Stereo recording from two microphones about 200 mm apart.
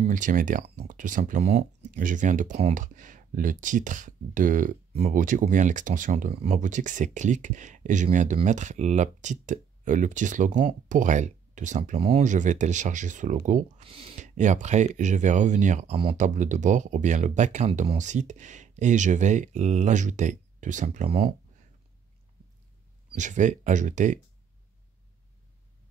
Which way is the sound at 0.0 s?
40° right (ahead or behind).